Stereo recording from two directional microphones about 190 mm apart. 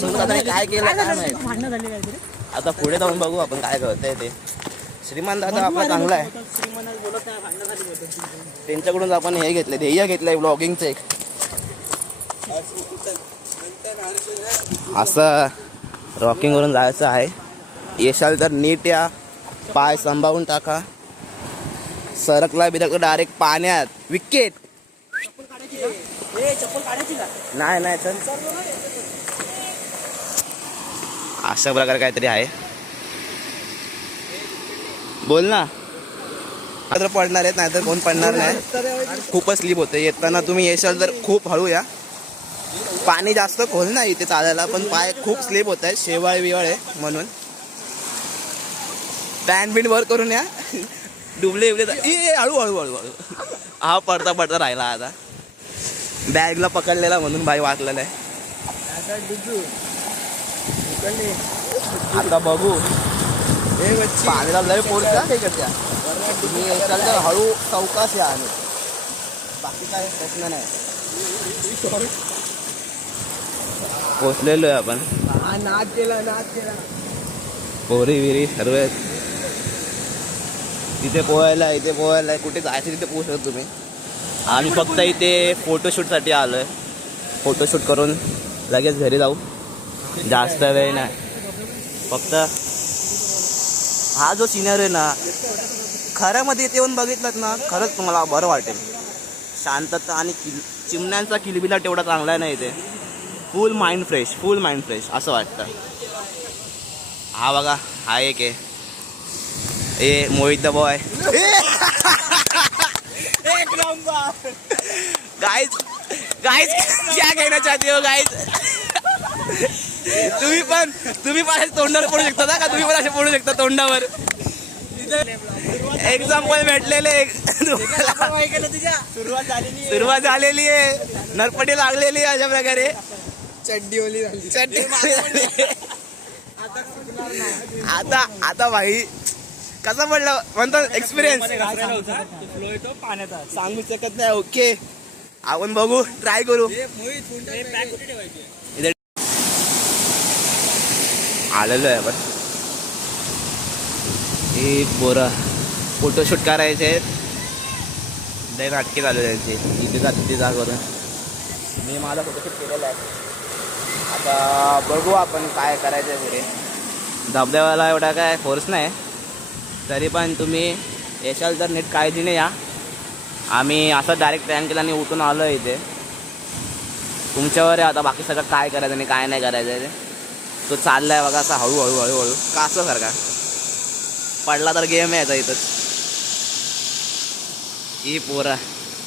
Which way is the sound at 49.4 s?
15° right (ahead or behind).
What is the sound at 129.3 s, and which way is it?
Speech, 5° right (ahead or behind).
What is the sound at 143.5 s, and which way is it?
Speech, 35° right (ahead or behind).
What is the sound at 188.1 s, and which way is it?
Speech, centre (ahead or behind).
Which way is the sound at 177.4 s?
5° left (ahead or behind).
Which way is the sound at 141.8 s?
60° right (ahead or behind).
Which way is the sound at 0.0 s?
5° left (ahead or behind).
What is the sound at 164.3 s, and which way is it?
Speech, 5° right (ahead or behind).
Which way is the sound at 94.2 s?
Centre (ahead or behind).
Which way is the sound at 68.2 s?
15° right (ahead or behind).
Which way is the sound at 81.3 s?
30° left (ahead or behind).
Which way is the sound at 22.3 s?
15° left (ahead or behind).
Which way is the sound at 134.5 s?
20° right (ahead or behind).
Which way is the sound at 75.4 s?
65° right (ahead or behind).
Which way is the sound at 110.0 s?
Centre (ahead or behind).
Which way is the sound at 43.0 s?
10° right (ahead or behind).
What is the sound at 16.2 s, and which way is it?
Speech, 10° left (ahead or behind).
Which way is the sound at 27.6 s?
10° right (ahead or behind).